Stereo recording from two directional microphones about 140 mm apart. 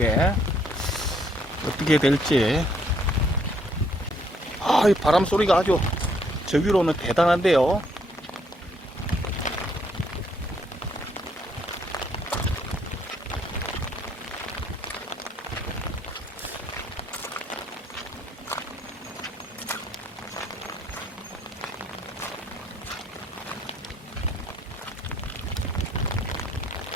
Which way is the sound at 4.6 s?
Centre (ahead or behind).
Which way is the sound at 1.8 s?
5° left (ahead or behind).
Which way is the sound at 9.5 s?
60° left (ahead or behind).